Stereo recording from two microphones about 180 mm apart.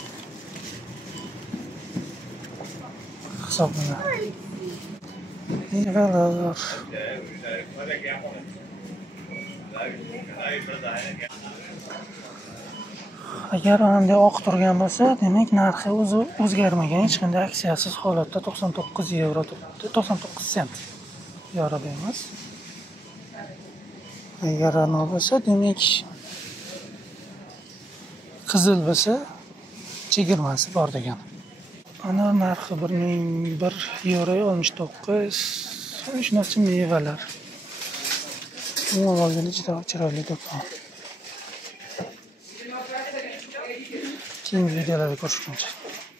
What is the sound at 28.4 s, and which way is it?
Speech, 15° left (ahead or behind).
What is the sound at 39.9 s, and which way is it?
Speech, 20° left (ahead or behind).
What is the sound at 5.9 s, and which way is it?
Speech, 10° right (ahead or behind).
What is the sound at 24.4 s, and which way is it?
Speech, 20° left (ahead or behind).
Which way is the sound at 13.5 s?
10° left (ahead or behind).